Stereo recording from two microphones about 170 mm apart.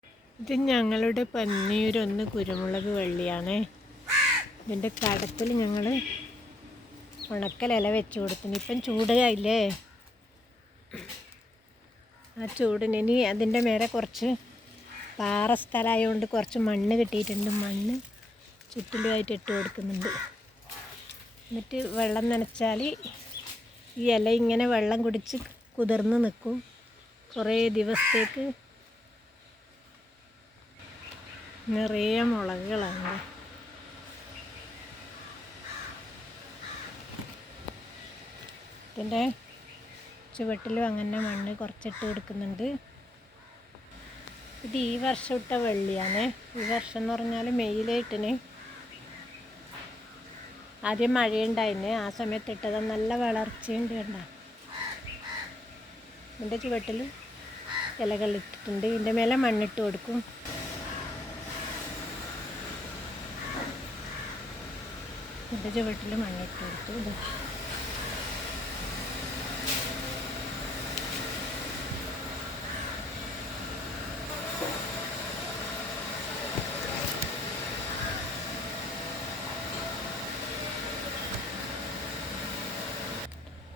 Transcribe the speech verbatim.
ഇത് ഞങ്ങളുടെ പന്നിയൂരൊന്ന് കുരുമുളക് വള്ളിയാണ്. ഇതിൻ്റെ കടത്തിൽ ഞങ്ങൾ ഉണക്കലില വെച്ച് കൊടുത്തിന്. ഇപ്പം ചൂടായില്ലേ, ആ ചൂടിന് ഇനി അതിൻ്റെ മേലെ കുറച്ച് പാറ സ്ഥലമായതുകൊണ്ട് കുറച്ച് മണ്ണ് കിട്ടിയിട്ടുണ്ട്. മണ്ണ് ചുറ്റിലുമായിട്ട് ഇട്ട് കൊടുക്കുന്നുണ്ട്. എന്നിട്ട് വെള്ളം നനച്ചാൽ ഈ ഇല ഇങ്ങനെ വെള്ളം കുടിച്ച് കുതിർന്ന് നിൽക്കും കുറേ ദിവസത്തേക്ക്. നിറയെ മുളകുകളാണ്. ഇതിൻ്റെ ചുവട്ടിലും അങ്ങനെ മണ്ണ് കുറച്ചിട്ട് കൊടുക്കുന്നുണ്ട്. ഇത് ഈ വർഷം ഇട്ട വെള്ളിയാണ്. ഈ വർഷം എന്ന് പറഞ്ഞാൽ മെയിലായിട്ടിന് ആദ്യം മഴയുണ്ടായിന്, ആ സമയത്ത് ഇട്ടത് നല്ല വളർച്ചയുണ്ട്. കണ്ട ഇതിൻ്റെ ചുവട്ടിൽ ഇലകൾ ഇട്ടിട്ടുണ്ട്. ഇതിൻ്റെ മേലെ മണ്ണിട്ട് കൊടുക്കും. ഇതിൻ്റെ ചുവട്ടിൽ മണ്ണിട്ട് കൊടുത്തു. ഇത്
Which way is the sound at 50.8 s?
5° right (ahead or behind).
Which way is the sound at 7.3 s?
5° left (ahead or behind).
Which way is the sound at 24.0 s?
Centre (ahead or behind).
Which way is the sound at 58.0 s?
5° right (ahead or behind).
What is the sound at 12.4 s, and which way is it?
Speech, 5° right (ahead or behind).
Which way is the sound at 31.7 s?
Centre (ahead or behind).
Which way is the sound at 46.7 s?
5° right (ahead or behind).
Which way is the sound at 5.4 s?
25° left (ahead or behind).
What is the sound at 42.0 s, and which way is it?
A woman's voice, 5° left (ahead or behind).